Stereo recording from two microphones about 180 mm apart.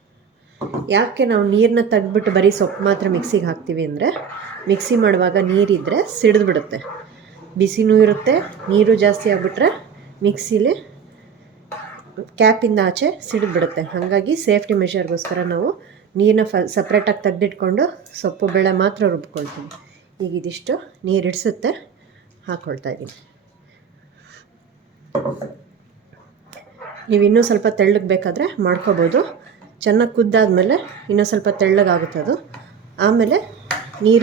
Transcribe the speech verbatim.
ಯಾಕೆ ನಾವು ನೀರನ್ನ ತೆಗೆದ್ಬಿಟ್ಟು ಬರೀ ಸೊಪ್ಪು ಮಾತ್ರ ಮಿಕ್ಸಿಗೆ ಹಾಕ್ತೀವಿ ಅಂದರೆ ಮಿಕ್ಸಿ ಮಾಡುವಾಗ ನೀರಿದ್ದರೆ ಸಿಡಿದು ಬಿಡುತ್ತೆ. ಬಿಸಿನೂ ಇರುತ್ತೆ, ನೀರು ಜಾಸ್ತಿ ಆಗಿಬಿಟ್ರೆ ಮಿಕ್ಸಿಲಿ ಕ್ಯಾಪಿಂದ ಆಚೆ ಸಿಡಿದು ಬಿಡುತ್ತೆ. ಹಾಗಾಗಿ ಸೇಫ್ಟಿ ಮೆಷರ್ಗೋಸ್ಕರ ನಾವು ನೀರನ್ನ ಫ ಸಪ್ರೇಟಾಗಿ ತೆಗೆದಿಟ್ಕೊಂಡು ಸೊಪ್ಪು ಬೇಳೆ ಮಾತ್ರ ರುಬ್ಕೊಳ್ತೀವಿ. ಈಗ ಇದಿಷ್ಟು ನೀರು ಹಿಡಿಸುತ್ತೆ, ಹಾಕ್ಕೊಳ್ತಾ ಇದ್ದೀನಿ. ನೀವು ಇನ್ನೂ ಸ್ವಲ್ಪ ತೆಳ್ಳಗೆ ಬೇಕಾದರೆ ಮಾಡ್ಕೋಬೋದು. ಚೆನ್ನಾಗಿ ಕುದ್ದಾದ್ಮೇಲೆ ಇನ್ನೂ ಸ್ವಲ್ಪ ತೆಳ್ಳಗಾಗುತ್ತೆ ಅದು. ಆಮೇಲೆ ನೀರು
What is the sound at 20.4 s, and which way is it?
Speech, 75° right (ahead or behind).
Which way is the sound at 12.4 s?
80° right.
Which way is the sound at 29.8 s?
75° right (ahead or behind).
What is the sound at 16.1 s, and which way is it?
A woman's voice, 80° right.